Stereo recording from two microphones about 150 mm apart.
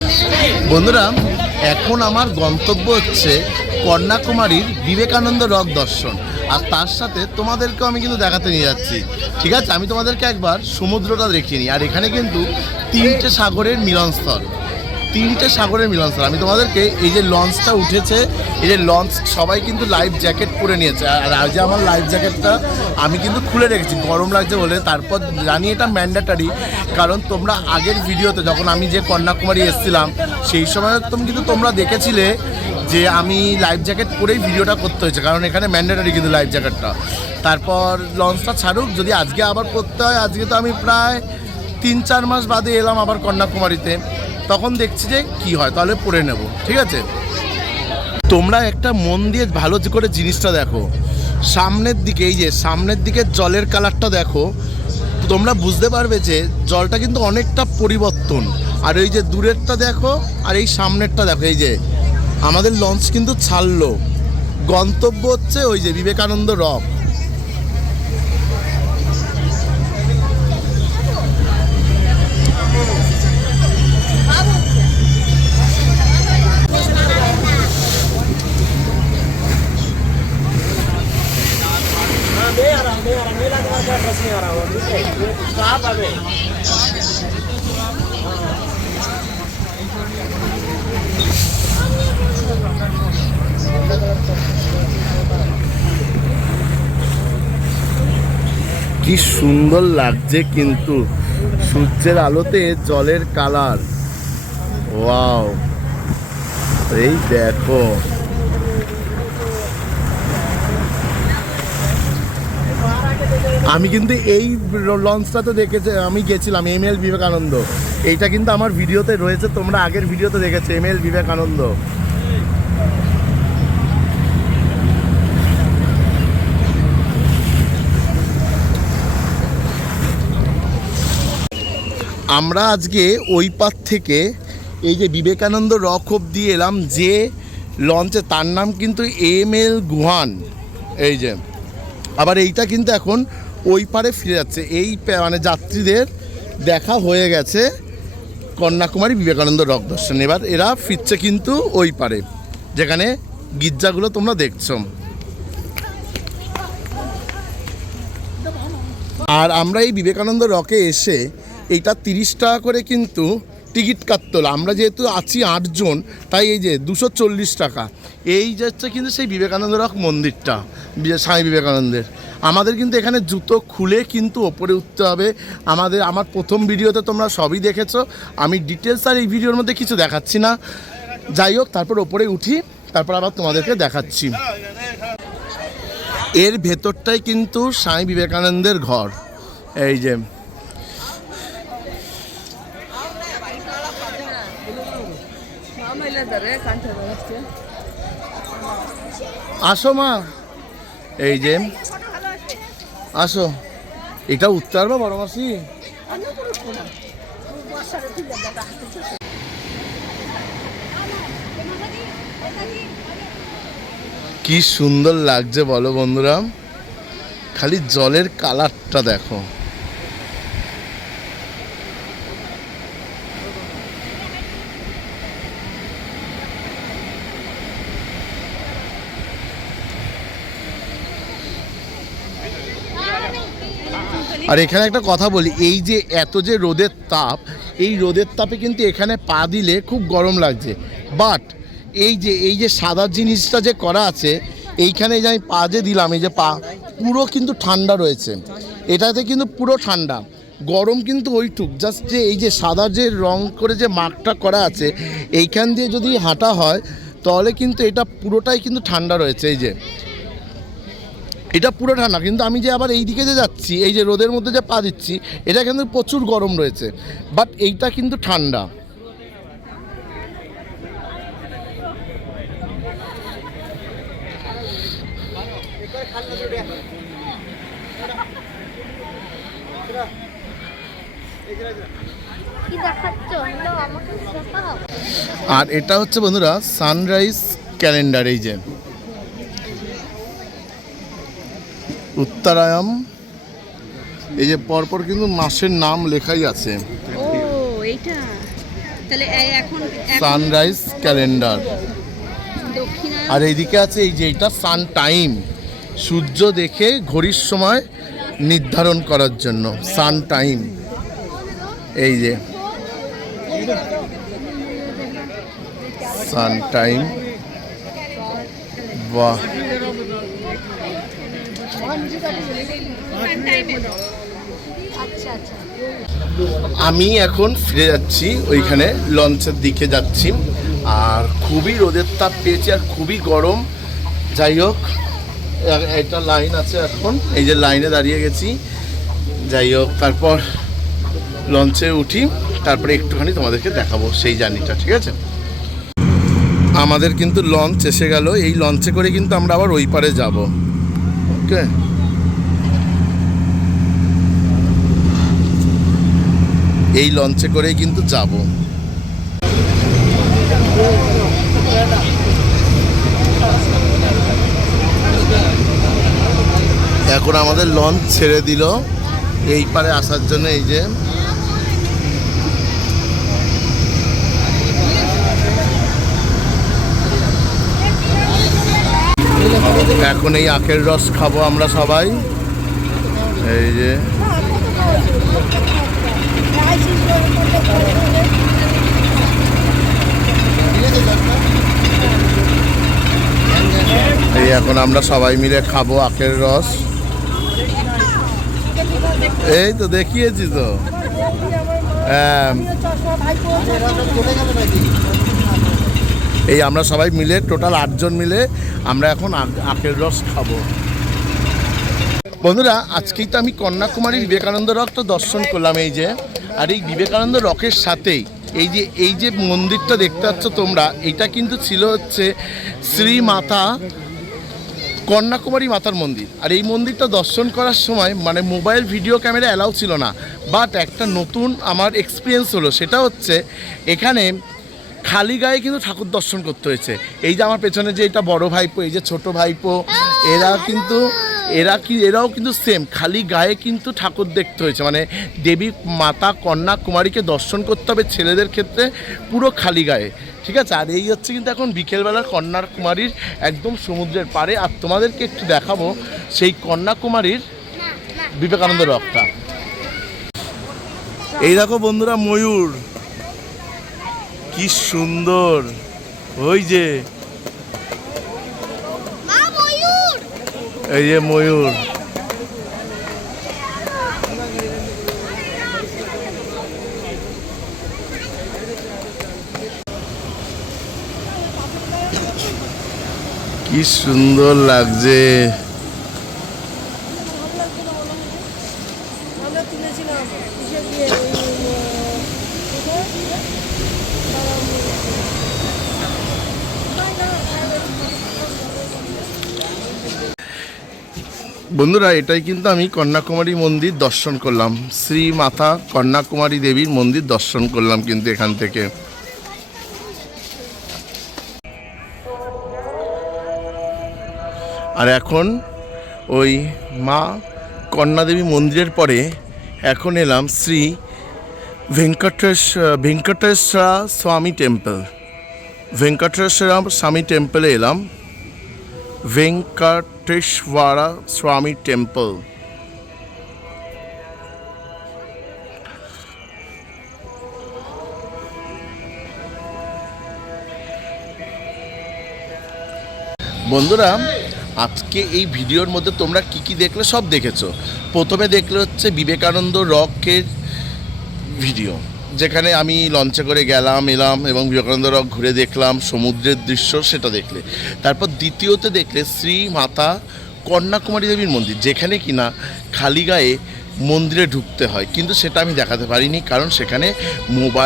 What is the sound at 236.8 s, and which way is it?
Speech, 20° right (ahead or behind).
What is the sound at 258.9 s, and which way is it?
Speech, 10° right (ahead or behind).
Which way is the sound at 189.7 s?
15° right (ahead or behind).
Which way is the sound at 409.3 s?
15° left (ahead or behind).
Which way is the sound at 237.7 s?
40° right (ahead or behind).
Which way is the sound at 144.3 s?
10° right (ahead or behind).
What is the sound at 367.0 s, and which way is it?
Speech, 20° right (ahead or behind).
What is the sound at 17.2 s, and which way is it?
Speech, 15° left (ahead or behind).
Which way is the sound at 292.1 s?
20° right (ahead or behind).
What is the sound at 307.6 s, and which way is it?
A man's voice, 15° right (ahead or behind).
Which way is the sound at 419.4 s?
10° right (ahead or behind).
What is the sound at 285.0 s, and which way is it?
Speech, 10° right (ahead or behind).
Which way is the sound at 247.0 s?
35° right (ahead or behind).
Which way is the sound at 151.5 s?
15° right (ahead or behind).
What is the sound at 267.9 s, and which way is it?
A man's voice, 15° right (ahead or behind).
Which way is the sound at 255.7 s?
50° right (ahead or behind).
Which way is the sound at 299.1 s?
80° right.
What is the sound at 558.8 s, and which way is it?
A man's voice, 15° right (ahead or behind).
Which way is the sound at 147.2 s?
25° right (ahead or behind).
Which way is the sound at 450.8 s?
15° left (ahead or behind).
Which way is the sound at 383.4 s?
5° right (ahead or behind).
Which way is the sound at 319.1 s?
15° right (ahead or behind).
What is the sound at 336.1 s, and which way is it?
Speech, 10° left (ahead or behind).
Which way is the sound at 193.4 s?
5° right (ahead or behind).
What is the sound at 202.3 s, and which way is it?
Vehicle, 15° left (ahead or behind).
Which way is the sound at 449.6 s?
5° right (ahead or behind).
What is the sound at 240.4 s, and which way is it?
Speech, 45° right (ahead or behind).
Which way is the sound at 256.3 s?
30° right (ahead or behind).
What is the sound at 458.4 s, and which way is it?
Speech, 5° left (ahead or behind).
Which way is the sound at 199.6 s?
25° right (ahead or behind).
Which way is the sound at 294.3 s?
15° right (ahead or behind).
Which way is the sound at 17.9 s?
30° left (ahead or behind).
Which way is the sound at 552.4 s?
10° right (ahead or behind).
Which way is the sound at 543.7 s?
10° right (ahead or behind).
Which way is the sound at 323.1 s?
90° right.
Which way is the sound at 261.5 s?
15° right (ahead or behind).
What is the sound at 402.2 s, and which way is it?
Speech, 10° right (ahead or behind).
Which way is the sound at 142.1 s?
20° right (ahead or behind).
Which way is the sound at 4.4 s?
10° right (ahead or behind).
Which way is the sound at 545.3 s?
10° right (ahead or behind).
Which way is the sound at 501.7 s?
10° right (ahead or behind).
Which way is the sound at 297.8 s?
50° right (ahead or behind).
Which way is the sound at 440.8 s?
10° right (ahead or behind).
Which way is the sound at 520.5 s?
5° right (ahead or behind).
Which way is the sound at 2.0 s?
5° right (ahead or behind).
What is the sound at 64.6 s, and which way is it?
Speech, 15° left (ahead or behind).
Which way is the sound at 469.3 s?
55° right (ahead or behind).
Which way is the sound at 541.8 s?
90° right.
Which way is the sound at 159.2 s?
5° right (ahead or behind).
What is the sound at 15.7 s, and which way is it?
Speech, 15° right (ahead or behind).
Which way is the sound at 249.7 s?
10° right (ahead or behind).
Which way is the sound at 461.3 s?
5° left (ahead or behind).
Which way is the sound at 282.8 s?
25° left (ahead or behind).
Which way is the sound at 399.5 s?
10° right (ahead or behind).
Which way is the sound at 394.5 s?
15° right (ahead or behind).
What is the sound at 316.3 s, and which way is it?
Speech, 15° right (ahead or behind).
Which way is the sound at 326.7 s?
5° right (ahead or behind).